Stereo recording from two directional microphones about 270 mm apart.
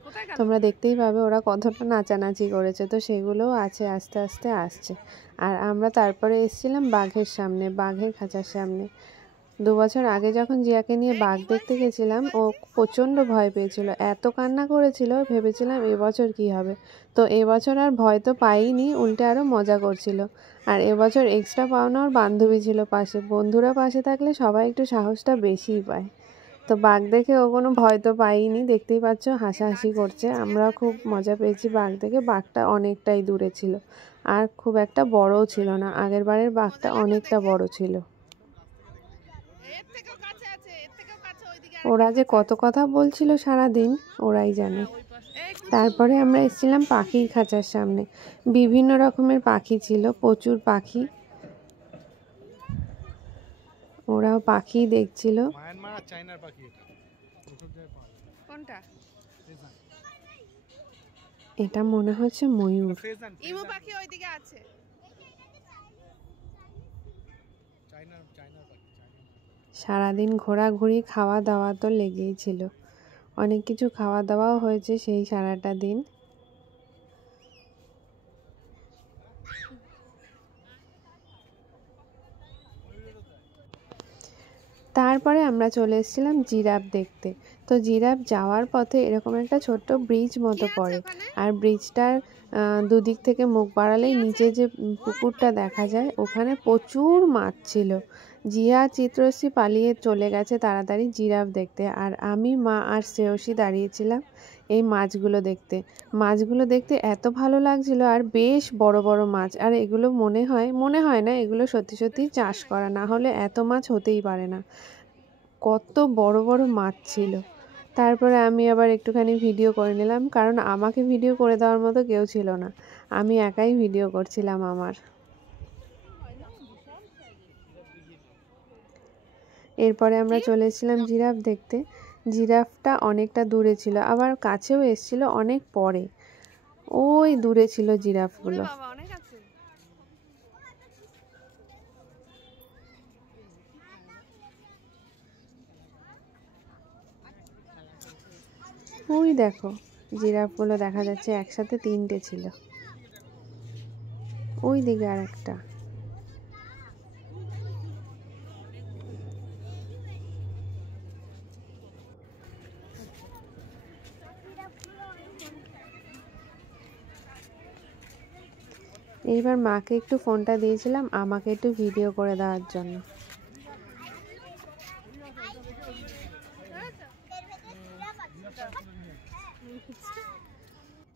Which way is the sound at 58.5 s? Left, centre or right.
Centre.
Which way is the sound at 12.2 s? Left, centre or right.
Centre.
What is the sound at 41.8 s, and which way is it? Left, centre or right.
A woman's voice, right.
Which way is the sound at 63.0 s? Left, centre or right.
Centre.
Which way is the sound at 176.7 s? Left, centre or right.
Centre.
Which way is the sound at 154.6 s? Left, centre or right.
Centre.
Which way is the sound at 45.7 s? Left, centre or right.
Centre.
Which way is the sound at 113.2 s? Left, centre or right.
Centre.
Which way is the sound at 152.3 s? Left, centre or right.
Centre.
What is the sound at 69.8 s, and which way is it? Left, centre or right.
A woman's voice, centre.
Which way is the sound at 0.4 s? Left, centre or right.
Centre.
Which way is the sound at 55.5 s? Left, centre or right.
Centre.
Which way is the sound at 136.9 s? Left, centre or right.
Centre.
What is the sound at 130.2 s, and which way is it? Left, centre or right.
Speech, centre.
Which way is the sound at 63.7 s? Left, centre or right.
Centre.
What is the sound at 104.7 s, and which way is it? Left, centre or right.
Speech, centre.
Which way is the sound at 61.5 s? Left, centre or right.
Centre.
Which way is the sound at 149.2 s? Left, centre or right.
Centre.